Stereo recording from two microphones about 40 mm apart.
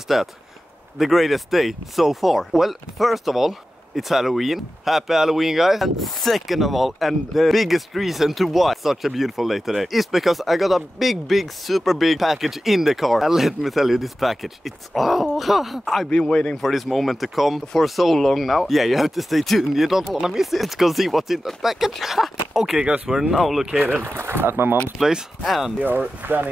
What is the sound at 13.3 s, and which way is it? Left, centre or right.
Speech, centre.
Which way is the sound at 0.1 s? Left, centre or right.
Centre.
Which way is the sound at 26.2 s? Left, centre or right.
Right.